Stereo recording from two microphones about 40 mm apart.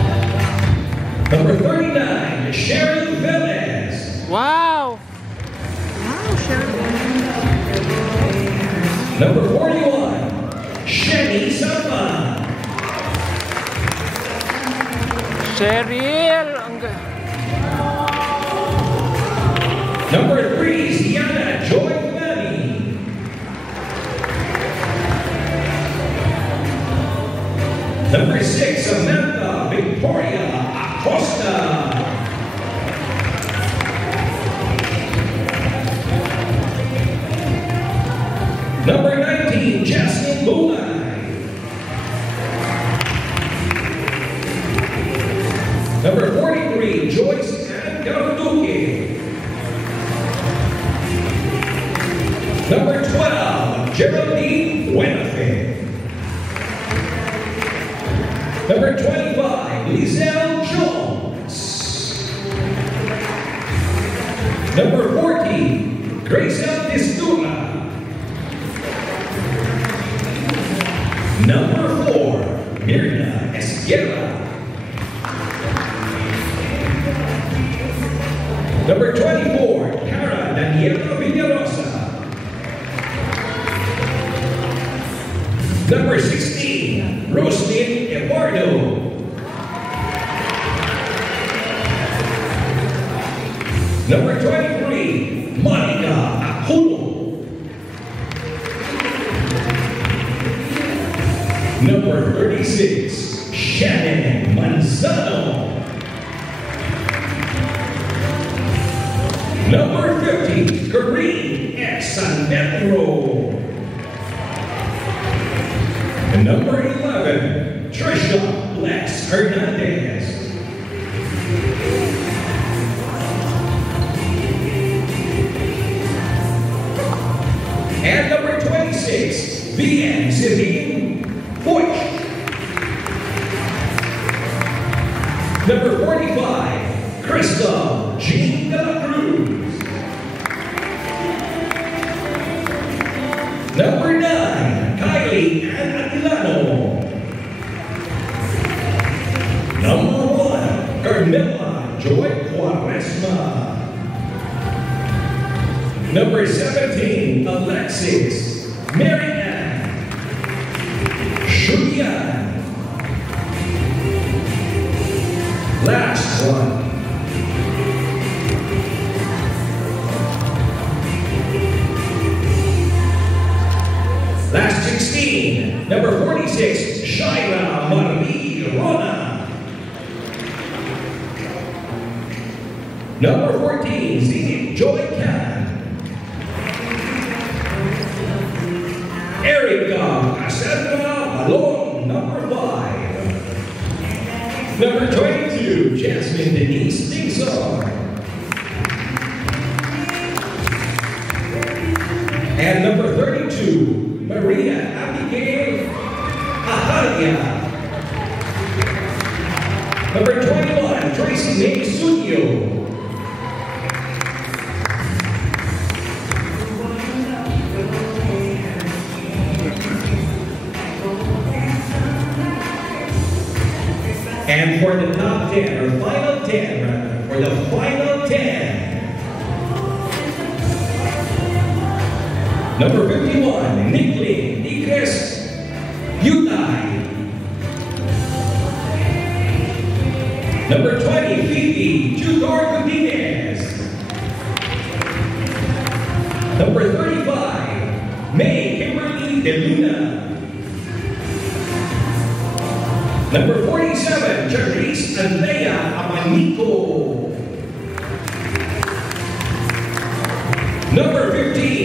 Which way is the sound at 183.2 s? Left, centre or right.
Centre.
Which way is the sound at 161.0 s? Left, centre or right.
Centre.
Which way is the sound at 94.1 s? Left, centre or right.
Centre.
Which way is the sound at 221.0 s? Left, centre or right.
Centre.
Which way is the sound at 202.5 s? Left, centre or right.
Centre.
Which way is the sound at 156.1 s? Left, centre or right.
Centre.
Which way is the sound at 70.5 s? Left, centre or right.
Centre.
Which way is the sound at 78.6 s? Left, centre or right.
Centre.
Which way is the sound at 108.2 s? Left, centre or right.
Centre.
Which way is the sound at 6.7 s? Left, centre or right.
Centre.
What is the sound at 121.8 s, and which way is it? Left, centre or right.
Music, centre.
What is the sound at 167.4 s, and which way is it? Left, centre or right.
Music, centre.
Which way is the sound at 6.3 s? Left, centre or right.
Left.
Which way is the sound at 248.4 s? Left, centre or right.
Centre.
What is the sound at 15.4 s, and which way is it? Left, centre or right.
Speech, centre.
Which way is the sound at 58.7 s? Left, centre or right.
Centre.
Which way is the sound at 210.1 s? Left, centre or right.
Centre.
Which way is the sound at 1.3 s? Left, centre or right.
Centre.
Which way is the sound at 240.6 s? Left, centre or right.
Centre.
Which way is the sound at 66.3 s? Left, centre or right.
Centre.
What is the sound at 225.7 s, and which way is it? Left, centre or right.
Choir, centre.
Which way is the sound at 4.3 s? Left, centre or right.
Centre.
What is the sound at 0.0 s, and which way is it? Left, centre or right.
Music, centre.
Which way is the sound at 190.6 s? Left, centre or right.
Centre.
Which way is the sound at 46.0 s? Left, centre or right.
Centre.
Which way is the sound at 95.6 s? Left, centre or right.
Centre.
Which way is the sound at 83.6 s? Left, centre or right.
Centre.